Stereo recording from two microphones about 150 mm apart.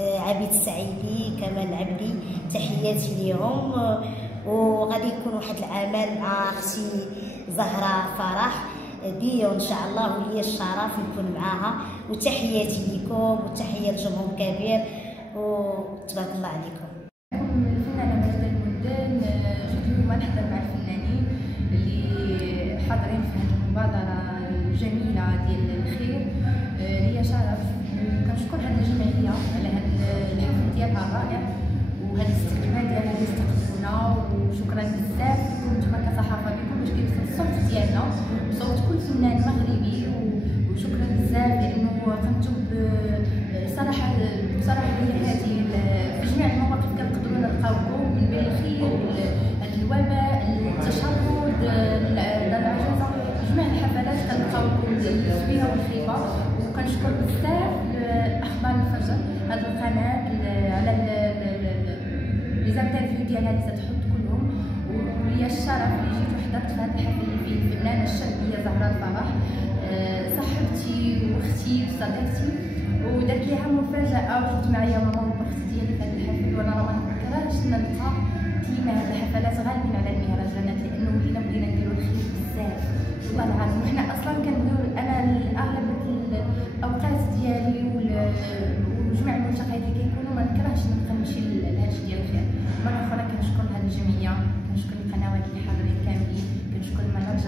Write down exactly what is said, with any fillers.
عبيد السعيدي كمال عبدي تحياتي ليهم. وغادي يكون واحد العمل مع اختي زهره فرح ديو ان شاء الله، ولي الشرف نكون معاها. وتحياتي لكم وتحيه لجمهور كبير وتبارك الله عليكم. الفنانه ماجدة المدان جيت اليوم نحضر مع الفنانين اللي حاضرين في هذه المبادره الجميله ديال الخير. ليا شرف كنشكر هذه الجمعيه على هذا الحفل ديالها الرائع وهذا الاستقبال ديالها اللي استقبلونا، وشكرا بزاف لكم نتوما كصحافه بكم باش كيوصل الصوت ديالنا وصوت كل فنان مغربي. وشكرا بزاف لانه قمتم بصراحه بصراحه هي هذه في جميع المواقف كنقدروا نلقاوكم من بين الخير هذا الوباء التشرد العجزه، جميع الحفلات كنلقاوكم الزوينه والخيبه. وكنشكر بزاف اخبار الفجر هذه القناه على لي زانترفيو ديالها اللي تتحط كلهم. وليا الشرف اللي جيت وحضرت في هذا الحفل اللي فيه الفنانه الشعبيه زهره الفرح صاحبتي واختي وصديقتي، ودرت ليها مفاجاه وجبت معايا ماما وبختي ديالي في هذا الحفل. وانا راه ما نفكرهاش نلقى كيما هاد الحفلات غالبين على المهرجانات لانه ولينا بغينا نديرو الخير بزاف والله العظيم. وحنا اصلا كنقول انا اغلب الاوقات ديالي وجميع الملتقيات اللي كيكونوا ما نكرهش نبقى نمشي لهادشي ديال الخير. مره اخرى كنشكر هذه الجمعيه، كنشكر القنوات اللي حاضرين كاملين، كنشكر المناجر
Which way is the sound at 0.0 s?
10° left (ahead or behind).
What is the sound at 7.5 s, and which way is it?
A woman's voice, 10° left (ahead or behind).